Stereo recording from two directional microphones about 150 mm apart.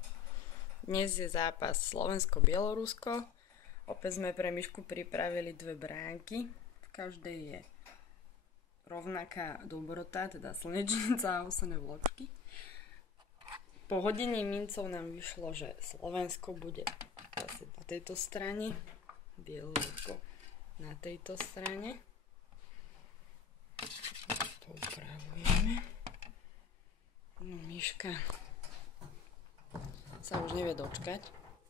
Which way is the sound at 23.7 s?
40° right (ahead or behind).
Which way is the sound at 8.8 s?
20° left (ahead or behind).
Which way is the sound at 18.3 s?
10° left (ahead or behind).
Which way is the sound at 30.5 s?
20° left (ahead or behind).